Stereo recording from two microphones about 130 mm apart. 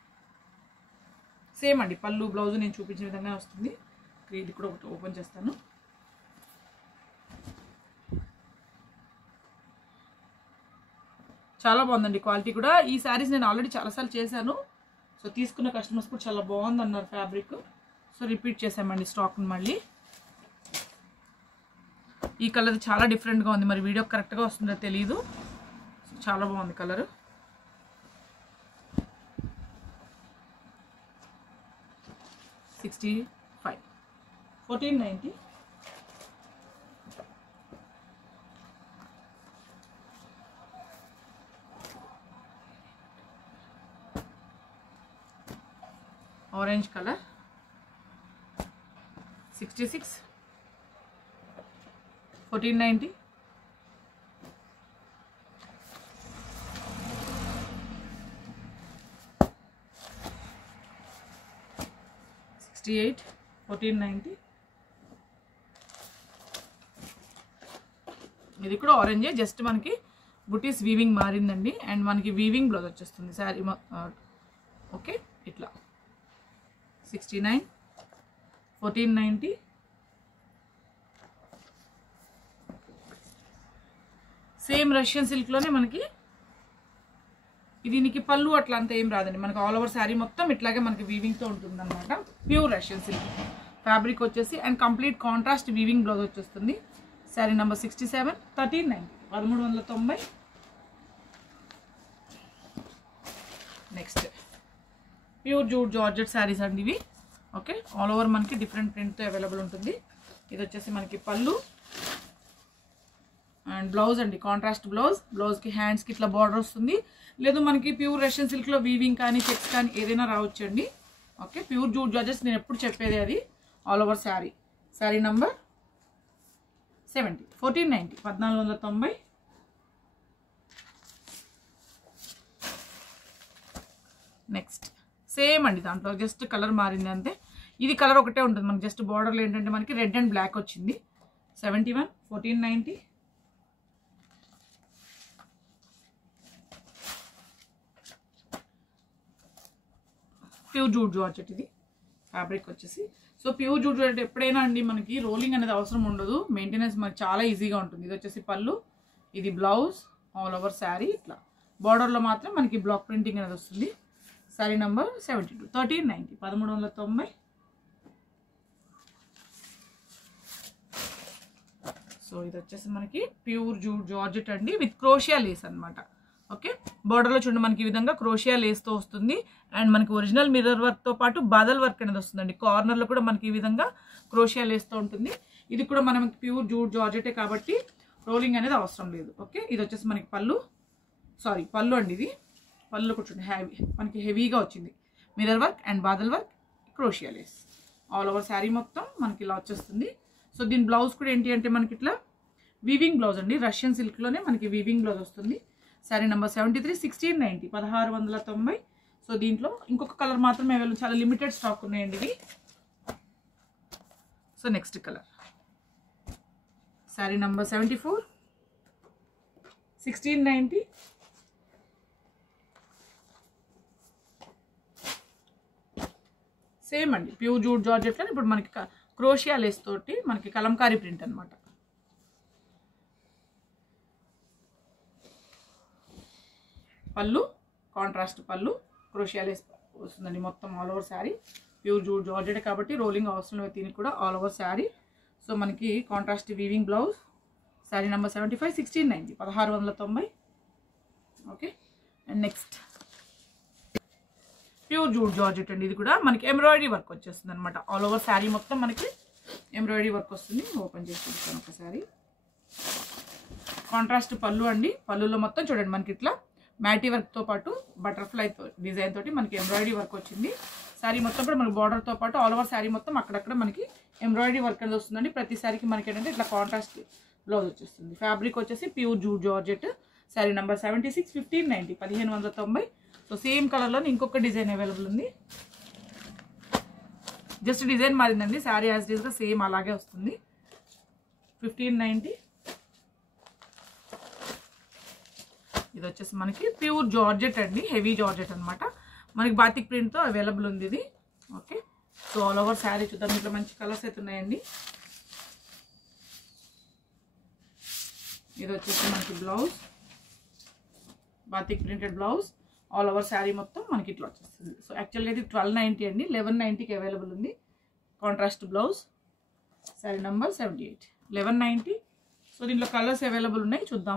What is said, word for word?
Same అండి, పళ్ళు blouse నేను చూపించిన విధంగా వస్తుంది. ఇది కూడా ఒకటి ఓపెన్ చేస్తాను. చాలా బాగుందండి క్వాలిటీ కూడా. ఈ శారీస్ నేను ఆల్రెడీ చాలాసార్లు చేశాను. సో తీసుకున్న కస్టమర్స్ కూడా చాలా బాగుంది అన్నారు ఫ్యాబ్రిక్. సో రిపీట్ చేసామండి స్టాక్ని మళ్ళీ. ఈ కలర్ చాలా డిఫరెంట్గా ఉంది, మరి వీడియో కరెక్ట్గా వస్తుందో తెలీదు. చాలా బాగుంది colour. Sixty five fourteen ninety. Orange colour sixty six fourteen ninety. Sixty eight fourteen ninety. ఇది కూడా ఆరెంజే, జస్ట్ మనకి బుటీస్ వీవింగ్ మారిందండి. అండ్ మనకి వీవింగ్ బ్లౌజ్ వచ్చేస్తుంది శారీ. ఓకే ఇట్లా sixty nine fourteen ninety. Same Russian సిల్క్లోనే మనకి దీనికి పళ్ళు అట్లా అంతా ఏం రాదండి. మనకి ఆల్ ఓవర్ శారీ మొత్తం ఇట్లాగే మనకి వీవింగ్తో ఉంటుంది అనమాట. ప్యూర్ రష్యన్ సిల్క్ ఫ్యాబ్రిక్ వచ్చేసి and complete contrast weaving blouse వచ్చేస్తుంది. Sari number sixty seven thirteen ninety పదమూడు వందల తొంభై. Next pure jute georgette saris అండి ఇవి. ఓకే ఆల్ ఓవర్ మనకి డిఫరెంట్ ప్రింట్తో అవైలబుల్ ఉంటుంది. ఇది వచ్చేసి మనకి పళ్ళు అండ్ బ్లౌజ్ అండి, కాంట్రాస్ట్ బ్లౌజ్. బ్లౌజ్కి హ్యాండ్స్కి ఇట్లా బార్డర్ వస్తుంది. లేదు మనకి ప్యూర్ రష్యన్ సిల్క్లో వీవింగ్ కానీ చెక్స్ కానీ ఏదైనా రావచ్చండి. ఓకే ప్యూర్ జూట్ జార్జెట్స్ నేను ఎప్పుడు చెప్పేది అది. All over sari. Sari number seventy fourteen ninety పద్నాలుగు వందల తొంభై. నెక్స్ట్ సేమ్ అండి, దాంట్లో జస్ట్ కలర్ మారింది అంతే. ఇది కలర్ ఒకటే ఉంటుంది మనకి, జస్ట్ బార్డర్లో ఏంటంటే మనకి రెడ్ అండ్ బ్లాక్ వచ్చింది. Seventy one fourteen ninety. Pure jute georgette ఇది ఫ్యాబ్రిక్ వచ్చేసి. సో ప్యూర్ జూట్ జార్జెట్ ఎప్పుడైనా అండి మనకి రోలింగ్ అనేది అవసరం ఉండదు, మెయింటెనెన్స్ మనకి చాలా ఈజీగా ఉంటుంది. ఇది వచ్చేసి పళ్ళు, ఇది బ్లౌజ్, ఆల్ ఓవర్ శారీ ఇట్లా. బార్డర్లో మాత్రం మనకి బ్లాక్ ప్రింటింగ్ అనేది వస్తుంది. Sari number seventy two thirteen ninety పదమూడు వందల తొంభై. సో ఇది వచ్చేసి మనకి ప్యూర్ జూ జార్జెట్ అండి విత్ క్రోషియా లేస్ అనమాట. ఓకే, బార్డర్లో చూడండి మనకి ఈ విధంగా క్రోషియా లేస్తో వస్తుంది. అండ్ మనకి ఒరిజినల్ మిర్రర్ వర్క్తో పాటు బాదల్ వర్క్ అనేది వస్తుందండి. కార్నర్లో కూడా మనకి ఈ విధంగా క్రోషియా లేస్తో ఉంటుంది. ఇది కూడా మనకి ప్యూర్ జూ జార్జెటే కాబట్టి రోలింగ్ అనేది అవసరం లేదు. ఓకే, ఇది వచ్చేసి మనకి పళ్ళు సారీ పళ్ళు అండి. ఇది పళ్ళు కూడా చూడండి హెవీ మనకి హెవీగా వచ్చింది. Mirror work and Badal work క్రోషియా Lay's all over sari మొత్తం మనకి ఇలా వచ్చేస్తుంది. సో దీని బ్లౌజ్ కూడా ఏంటి అంటే మనకి ఇట్లా వీవింగ్ బ్లౌజ్ అండి. రష్యన్ సిల్క్లోనే మనకి వీవింగ్ బ్లౌజ్ వస్తుంది. Sari number seventy three sixteen ninety పదహారు వందల తొంభై. సో దీంట్లో ఇంకొక కలర్ మాత్రమే అవైలబుల్, చాలా లిమిటెడ్ స్టాక్ ఉన్నాయండి ఇవి. So next colour sari number seventy four sixteen ninety. Same అండి ప్యూర్ జూట్ జార్జెట్ లో ఇప్పుడు మనకి క్రోషియా లేస్ తోటి మనకి కలంకారీ ప్రింట్ అనమాట. పళ్ళు కాంట్రాస్ట్ పళ్ళు క్రోషియా లేస్ వస్తుందండి మొత్తం all over sari. Pure jute georgette కాబట్టి రోలింగ్ అవసరం లేదు దీనికి కూడా ఆల్ ఓవర్ శారీ. సో మనకి contrast weaving blouse. Sari number seventy five sixteen ninety పదహారు వందల తొంభై. Okay, and next pure jute georgette అండి. ఇది కూడా మనకి ఎంబ్రాయిడరీ వర్క్ వచ్చేస్తుంది అనమాట. ఆల్ ఓవర్ శారీ మొత్తం మనకి ఎంబ్రాయిడరీ వర్క్ వస్తుంది. ఓపెన్ చేసి చూస్తాను ఒకసారి. కాంట్రాస్ట్ పళ్ళు అండి. పళ్ళులో మొత్తం చూడండి మనకి ఇట్లా మ్యాటీ వర్క్తో పాటు బటర్ఫ్లై డిజైన్ తోటి మనకి ఎంబ్రాయిడరీ వర్క్ వచ్చింది. శారీ మొత్తం కూడా మనకి బార్డర్తో పాటు ఆల్ ఓవర్ శారీ మొత్తం అక్కడక్కడ మనకి ఎంబ్రాయిడరీ వర్క్ అనేది వస్తుందండి. ప్రతి శారీకి మనకి ఏంటంటే ఇట్లా కాంట్రాస్ట్ బ్లౌజ్ వచ్చేస్తుంది. ఫ్యాబ్రిక్ వచ్చేసి pure jute georgette. Sari number seventy six fifteen ninety పదిహేను వందల తొంభై. సో సేమ్ కలర్లో ఇంకొక డిజైన్ అవైలబుల్ ఉంది. Just design మారిందండి, sari as it ఈస్గా సేమ్ అలాగే వస్తుంది. Fifteen ninety. ఇది వచ్చేసి మనకి ప్యూర్ జార్జెట్ అండి, హెవీ జార్జెట్ అనమాట. మనకి బాతిక్ ప్రింట్తో అవైలబుల్ ఉంది ఇది. Okay, so all over sari చూద్దాం. ఇట్లా మంచి కలర్స్ అయితే ఉన్నాయండి. ఇది వచ్చేసి మనకి blouse, batik printed blouse. All over sari మొత్తం మనకి ఇట్లా వచ్చేస్తుంది. సో యాక్చువల్గా ఇది ట్వెల్వ్ నైంటీ అండి, లెవెన్ నైంటీకి అవైలబుల్ ఉంది. Contrast blouse. Sari number seventy eight eleven ninety. So దీంట్లో కలర్స్ అవైలబుల్ ఉన్నాయి, చూద్దాం.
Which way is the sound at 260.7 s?
10° right (ahead or behind).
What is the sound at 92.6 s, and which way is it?
A woman's voice, 5° left (ahead or behind).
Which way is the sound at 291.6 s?
5° left (ahead or behind).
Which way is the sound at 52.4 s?
Centre (ahead or behind).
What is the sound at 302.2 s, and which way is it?
Speech, 10° left (ahead or behind).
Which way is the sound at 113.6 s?
Centre (ahead or behind).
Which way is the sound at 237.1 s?
5° left (ahead or behind).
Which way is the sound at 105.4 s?
5° left (ahead or behind).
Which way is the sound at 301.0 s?
15° left (ahead or behind).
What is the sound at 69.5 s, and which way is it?
A man's voice, centre (ahead or behind).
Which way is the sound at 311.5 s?
10° left (ahead or behind).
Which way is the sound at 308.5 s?
20° left (ahead or behind).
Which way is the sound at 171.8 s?
5° left (ahead or behind).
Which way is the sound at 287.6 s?
10° left (ahead or behind).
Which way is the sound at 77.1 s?
5° left (ahead or behind).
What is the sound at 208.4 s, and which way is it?
Speech, 5° right (ahead or behind).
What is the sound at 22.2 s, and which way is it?
Speech, 5° left (ahead or behind).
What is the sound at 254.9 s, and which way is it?
Speech, 15° left (ahead or behind).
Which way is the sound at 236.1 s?
Centre (ahead or behind).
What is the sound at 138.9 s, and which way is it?
Speech, 10° left (ahead or behind).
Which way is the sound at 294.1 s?
5° left (ahead or behind).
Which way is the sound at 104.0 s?
Centre (ahead or behind).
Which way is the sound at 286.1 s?
Centre (ahead or behind).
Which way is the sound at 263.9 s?
10° left (ahead or behind).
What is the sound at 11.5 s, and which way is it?
A woman's voice, 10° left (ahead or behind).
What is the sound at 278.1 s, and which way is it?
Speech, 10° left (ahead or behind).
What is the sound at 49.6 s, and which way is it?
Speech, 10° left (ahead or behind).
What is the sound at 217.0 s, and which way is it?
A woman's voice, 10° left (ahead or behind).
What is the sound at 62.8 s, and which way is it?
Speech, 5° left (ahead or behind).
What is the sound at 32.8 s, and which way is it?
Speech, 10° left (ahead or behind).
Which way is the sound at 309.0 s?
Centre (ahead or behind).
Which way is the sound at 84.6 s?
5° left (ahead or behind).